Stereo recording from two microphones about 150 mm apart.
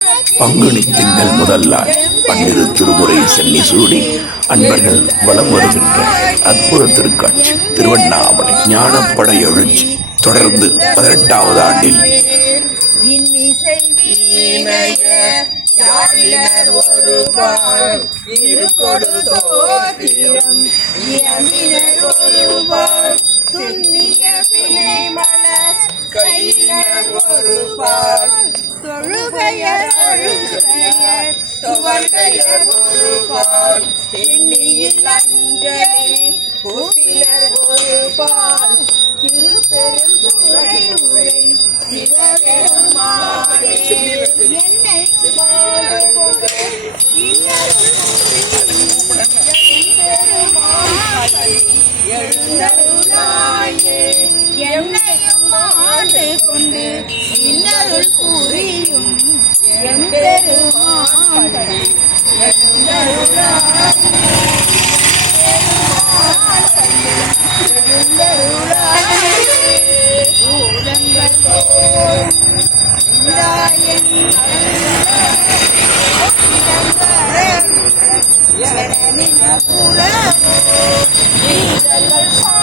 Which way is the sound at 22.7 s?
5° right (ahead or behind).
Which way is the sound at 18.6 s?
25° right (ahead or behind).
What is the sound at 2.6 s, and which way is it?
Music, 30° right (ahead or behind).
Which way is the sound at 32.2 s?
10° right (ahead or behind).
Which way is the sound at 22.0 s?
25° right (ahead or behind).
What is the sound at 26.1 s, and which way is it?
Speech, 10° right (ahead or behind).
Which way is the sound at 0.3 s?
10° right (ahead or behind).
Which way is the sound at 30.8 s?
5° right (ahead or behind).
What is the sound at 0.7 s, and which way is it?
Music, 30° right (ahead or behind).